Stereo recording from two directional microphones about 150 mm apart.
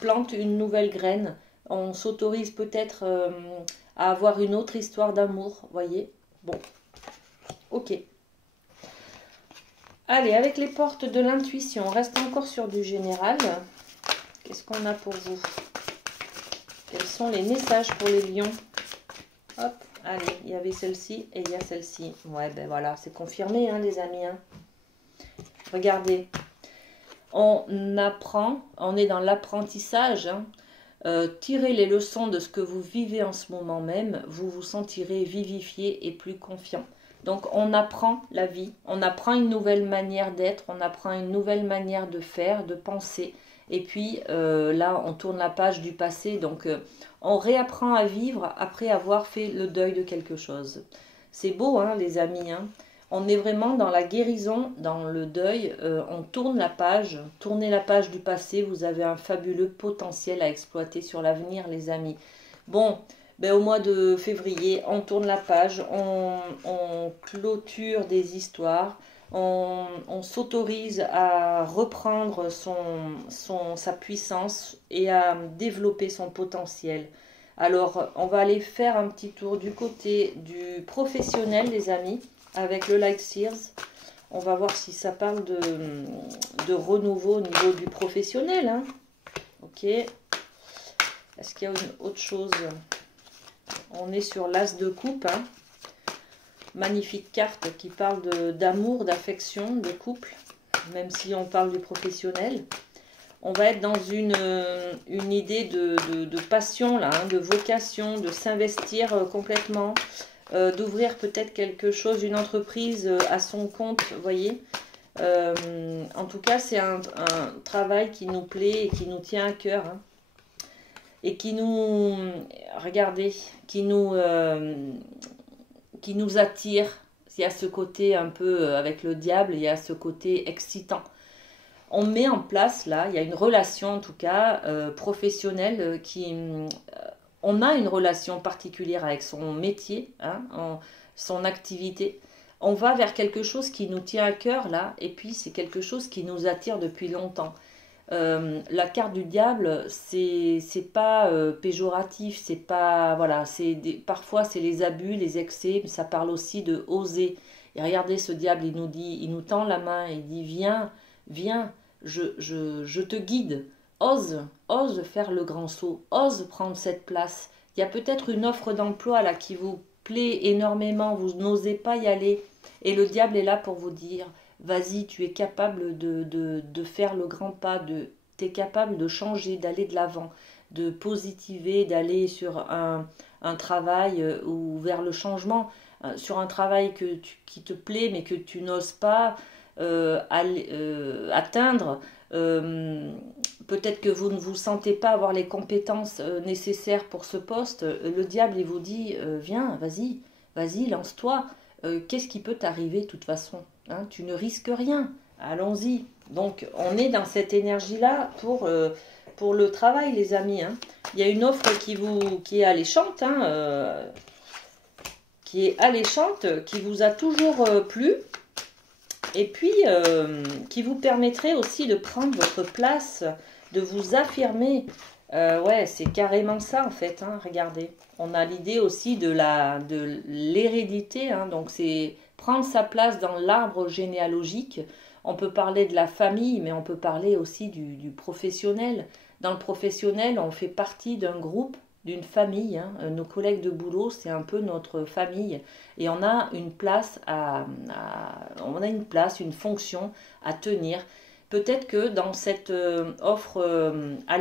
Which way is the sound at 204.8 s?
35° right (ahead or behind).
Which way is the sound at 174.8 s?
40° right (ahead or behind).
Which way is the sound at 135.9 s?
30° left (ahead or behind).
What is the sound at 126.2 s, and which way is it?
Speech, 35° right (ahead or behind).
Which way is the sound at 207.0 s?
35° right (ahead or behind).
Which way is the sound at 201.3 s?
30° right (ahead or behind).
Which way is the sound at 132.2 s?
40° right (ahead or behind).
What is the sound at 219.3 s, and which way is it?
Speech, 35° right (ahead or behind).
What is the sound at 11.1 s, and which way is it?
Speech, 35° right (ahead or behind).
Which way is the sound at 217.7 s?
35° right (ahead or behind).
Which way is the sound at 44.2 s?
35° right (ahead or behind).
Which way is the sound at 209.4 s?
30° left (ahead or behind).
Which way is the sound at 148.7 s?
40° right (ahead or behind).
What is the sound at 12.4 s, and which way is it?
Speech, 30° left (ahead or behind).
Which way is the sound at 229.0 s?
40° right (ahead or behind).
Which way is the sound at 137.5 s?
35° right (ahead or behind).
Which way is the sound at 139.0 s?
35° right (ahead or behind).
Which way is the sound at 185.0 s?
35° right (ahead or behind).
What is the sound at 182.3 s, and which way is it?
Speech, 40° right (ahead or behind).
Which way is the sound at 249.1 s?
40° right (ahead or behind).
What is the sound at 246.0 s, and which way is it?
Speech, 35° right (ahead or behind).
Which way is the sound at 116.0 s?
35° right (ahead or behind).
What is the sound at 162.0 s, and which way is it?
Speech, 35° right (ahead or behind).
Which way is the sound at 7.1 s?
Centre (ahead or behind).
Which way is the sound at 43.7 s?
30° left (ahead or behind).